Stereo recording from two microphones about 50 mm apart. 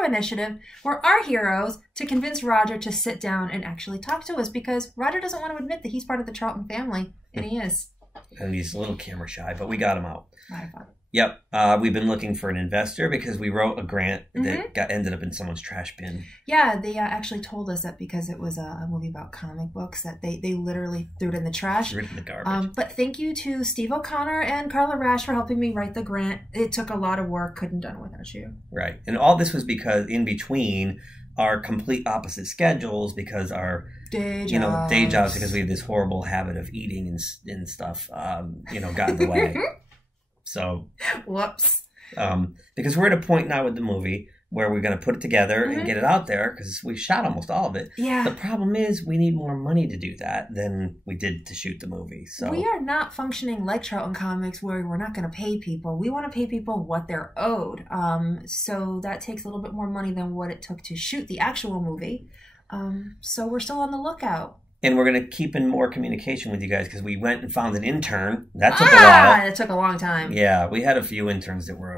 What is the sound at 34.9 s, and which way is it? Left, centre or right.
Speech, centre.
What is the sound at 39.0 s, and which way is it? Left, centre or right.
A woman's voice, centre.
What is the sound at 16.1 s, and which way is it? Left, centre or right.
Speech, centre.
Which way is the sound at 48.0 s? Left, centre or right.
Centre.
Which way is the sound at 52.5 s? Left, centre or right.
Centre.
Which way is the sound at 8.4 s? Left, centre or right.
Centre.